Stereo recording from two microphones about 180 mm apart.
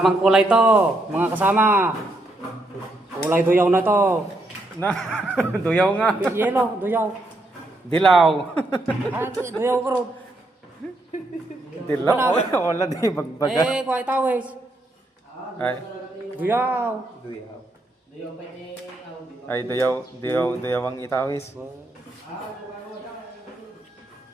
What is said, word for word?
Anong kulay to, mga kasama? Kulay duyaw na to. Na, duyaw nga. Yellow, duyaw. Dilaw. Ah, duyaw ko ron. Dilaw, oh, wala di bagbaga. Eh, kuha itawis. Ay. Duyaw. Duyaw. Duyaw pa ni Ay, duyaw, duyaw, duyaw ang itawis.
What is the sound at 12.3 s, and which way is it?
Speech, 15° left (ahead or behind).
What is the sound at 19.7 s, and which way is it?
Speech, 15° left (ahead or behind).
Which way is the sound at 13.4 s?
5° right (ahead or behind).